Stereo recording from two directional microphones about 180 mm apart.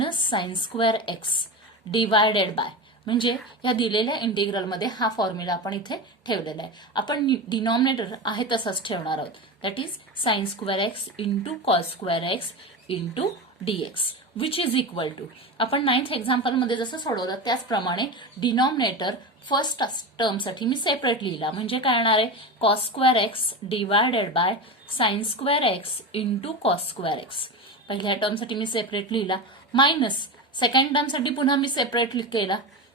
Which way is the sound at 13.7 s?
30° left (ahead or behind).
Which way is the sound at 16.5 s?
25° left (ahead or behind).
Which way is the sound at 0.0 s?
25° left (ahead or behind).